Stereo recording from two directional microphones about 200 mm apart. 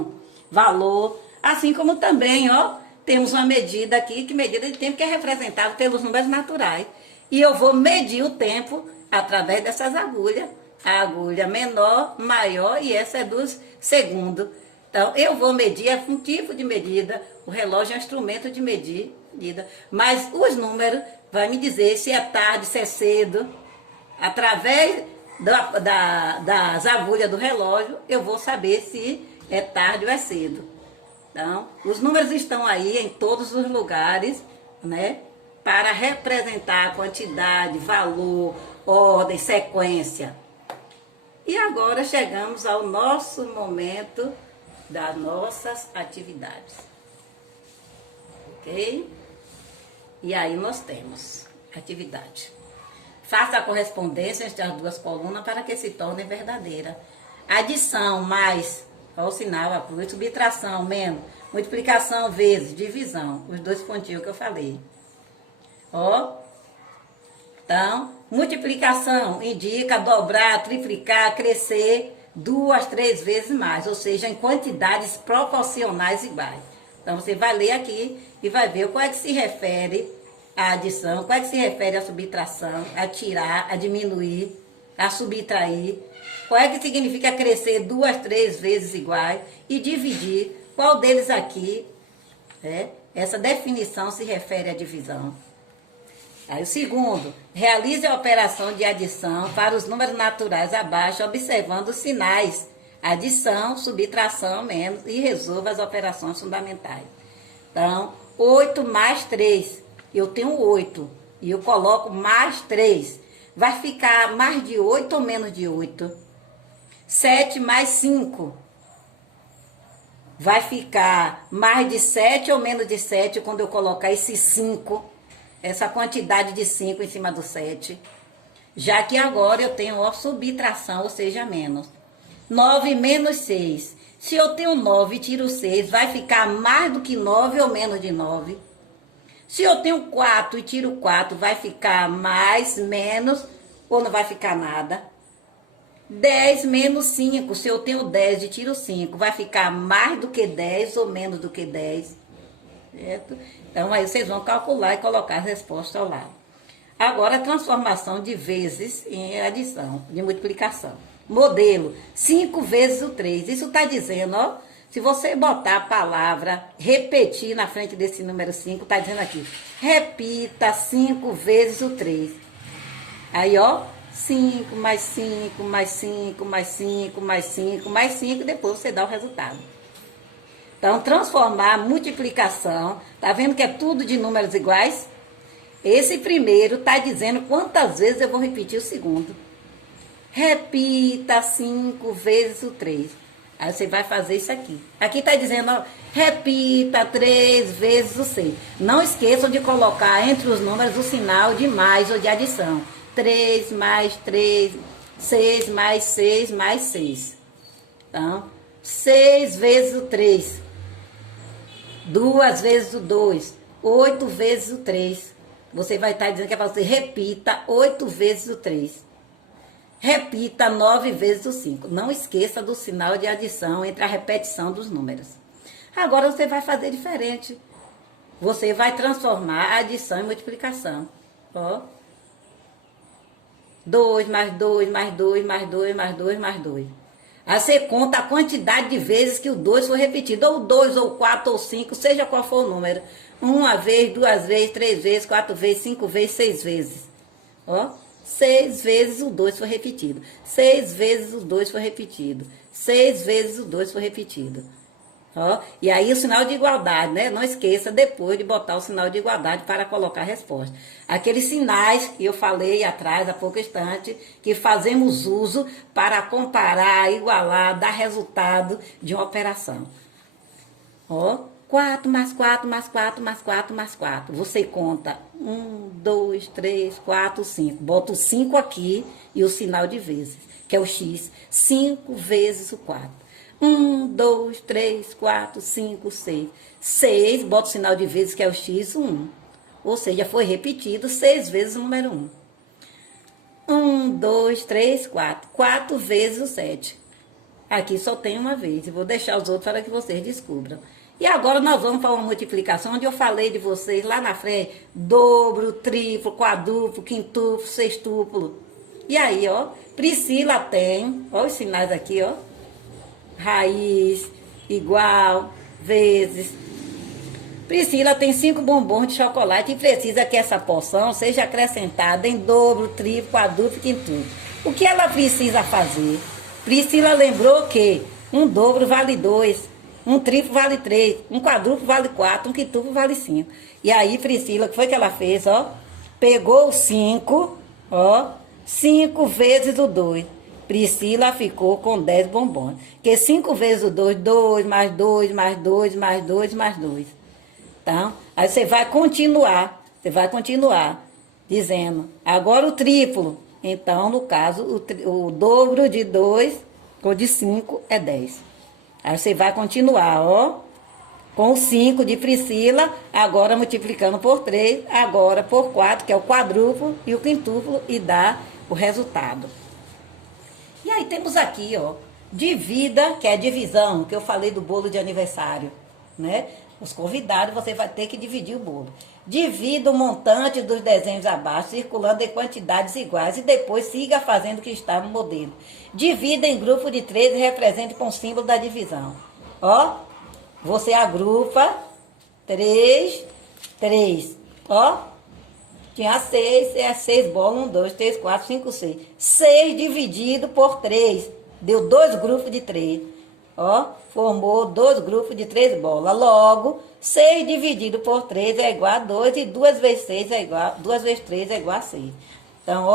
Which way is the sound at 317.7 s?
45° right (ahead or behind).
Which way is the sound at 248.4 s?
45° right (ahead or behind).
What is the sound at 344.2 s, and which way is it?
Speech, 45° right (ahead or behind).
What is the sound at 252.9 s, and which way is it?
A woman's voice, 45° right (ahead or behind).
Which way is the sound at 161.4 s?
50° right (ahead or behind).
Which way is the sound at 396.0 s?
35° right (ahead or behind).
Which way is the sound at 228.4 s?
45° right (ahead or behind).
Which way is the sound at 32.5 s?
55° right (ahead or behind).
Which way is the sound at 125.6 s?
50° right (ahead or behind).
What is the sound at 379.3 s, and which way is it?
Speech, 35° right (ahead or behind).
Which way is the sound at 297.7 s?
50° right (ahead or behind).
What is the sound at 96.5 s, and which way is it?
A woman's voice, 45° right (ahead or behind).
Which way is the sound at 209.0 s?
45° right (ahead or behind).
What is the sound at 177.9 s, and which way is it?
Speech, 50° right (ahead or behind).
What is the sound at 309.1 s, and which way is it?
A woman's voice, 45° right (ahead or behind).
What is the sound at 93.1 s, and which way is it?
A woman's voice, 50° right (ahead or behind).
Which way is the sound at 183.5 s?
50° right (ahead or behind).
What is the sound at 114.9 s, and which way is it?
Speech, 50° right (ahead or behind).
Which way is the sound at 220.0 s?
50° right (ahead or behind).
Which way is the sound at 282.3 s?
45° right (ahead or behind).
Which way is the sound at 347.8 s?
45° right (ahead or behind).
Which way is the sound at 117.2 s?
50° right (ahead or behind).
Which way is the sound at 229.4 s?
50° right (ahead or behind).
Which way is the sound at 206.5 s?
45° right (ahead or behind).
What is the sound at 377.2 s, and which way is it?
Speech, 40° right (ahead or behind).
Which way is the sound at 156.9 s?
55° right (ahead or behind).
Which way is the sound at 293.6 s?
45° right (ahead or behind).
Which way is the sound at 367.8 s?
45° right (ahead or behind).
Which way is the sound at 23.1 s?
55° right (ahead or behind).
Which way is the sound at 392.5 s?
35° right (ahead or behind).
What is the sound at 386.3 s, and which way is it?
A woman's voice, 30° right (ahead or behind).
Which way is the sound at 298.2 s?
45° right (ahead or behind).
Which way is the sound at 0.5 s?
30° right (ahead or behind).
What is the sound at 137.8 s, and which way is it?
Speech, 50° right (ahead or behind).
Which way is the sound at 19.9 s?
55° right (ahead or behind).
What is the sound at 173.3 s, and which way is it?
Speech, 50° right (ahead or behind).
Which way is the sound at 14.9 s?
55° right (ahead or behind).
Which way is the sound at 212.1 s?
50° right (ahead or behind).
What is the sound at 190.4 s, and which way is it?
A woman's voice, 50° right (ahead or behind).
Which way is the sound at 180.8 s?
50° right (ahead or behind).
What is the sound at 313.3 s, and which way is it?
A woman's voice, 45° right (ahead or behind).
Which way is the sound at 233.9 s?
45° right (ahead or behind).